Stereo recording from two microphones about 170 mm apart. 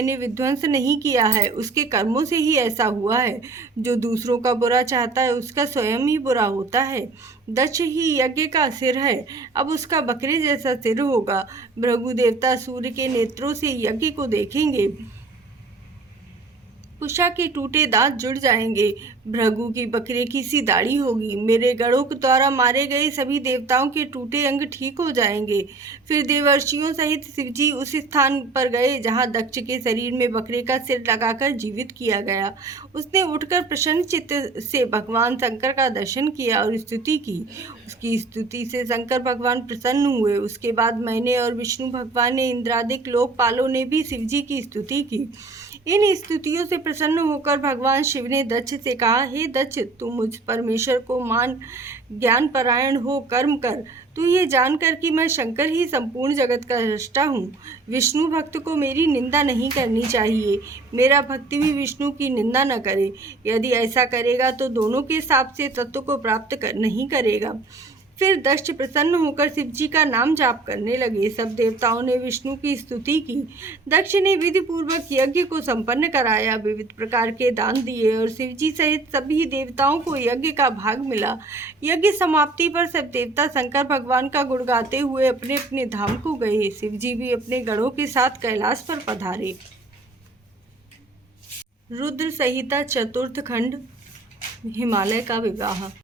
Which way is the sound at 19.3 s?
20° right (ahead or behind).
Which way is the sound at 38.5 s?
15° right (ahead or behind).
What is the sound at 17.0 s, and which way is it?
A woman's voice, 15° right (ahead or behind).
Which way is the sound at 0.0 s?
15° right (ahead or behind).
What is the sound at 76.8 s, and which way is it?
A woman's voice, 15° right (ahead or behind).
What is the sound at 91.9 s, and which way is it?
A woman's voice, 15° right (ahead or behind).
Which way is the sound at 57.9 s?
15° right (ahead or behind).